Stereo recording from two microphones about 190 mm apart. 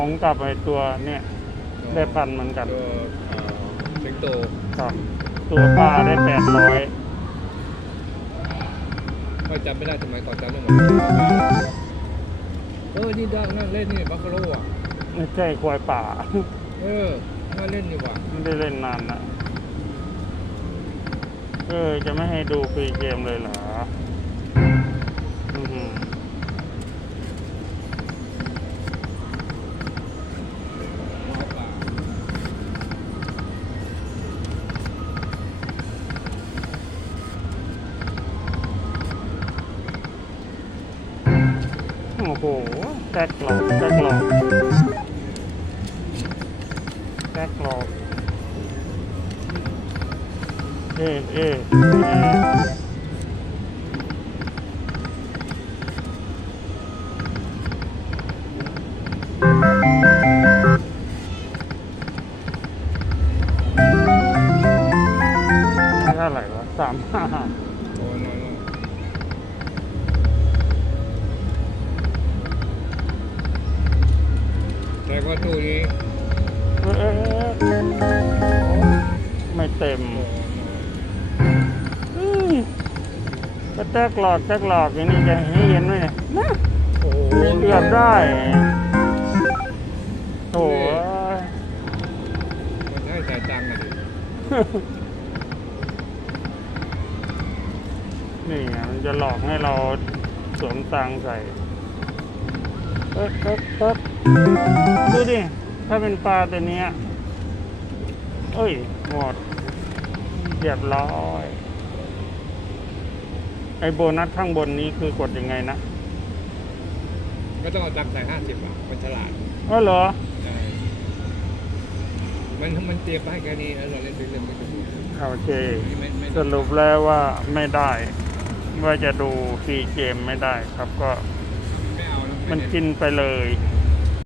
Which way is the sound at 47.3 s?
5° left (ahead or behind).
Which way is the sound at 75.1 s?
45° right (ahead or behind).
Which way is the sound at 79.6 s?
Centre (ahead or behind).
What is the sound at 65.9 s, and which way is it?
Music, 5° right (ahead or behind).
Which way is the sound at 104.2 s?
10° right (ahead or behind).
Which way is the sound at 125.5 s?
10° right (ahead or behind).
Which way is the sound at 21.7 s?
Centre (ahead or behind).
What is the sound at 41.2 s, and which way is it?
Music, 5° right (ahead or behind).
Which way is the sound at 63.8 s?
5° left (ahead or behind).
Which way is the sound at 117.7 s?
45° right (ahead or behind).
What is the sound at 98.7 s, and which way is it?
Speech, 5° left (ahead or behind).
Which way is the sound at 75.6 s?
45° right (ahead or behind).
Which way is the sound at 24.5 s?
Centre (ahead or behind).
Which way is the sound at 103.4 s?
10° left (ahead or behind).